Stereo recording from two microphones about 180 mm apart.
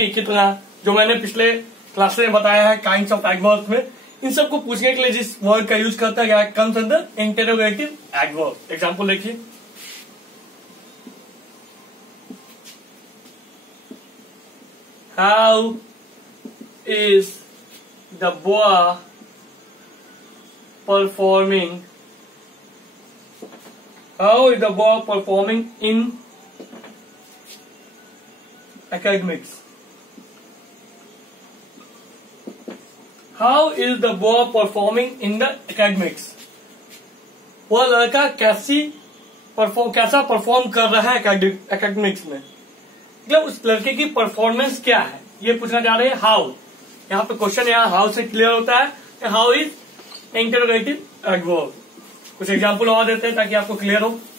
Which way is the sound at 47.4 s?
10° right (ahead or behind).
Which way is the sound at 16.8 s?
10° left (ahead or behind).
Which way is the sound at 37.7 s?
20° right (ahead or behind).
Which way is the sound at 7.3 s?
20° right (ahead or behind).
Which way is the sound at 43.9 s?
10° right (ahead or behind).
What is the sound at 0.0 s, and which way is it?
A man's voice, 20° right (ahead or behind).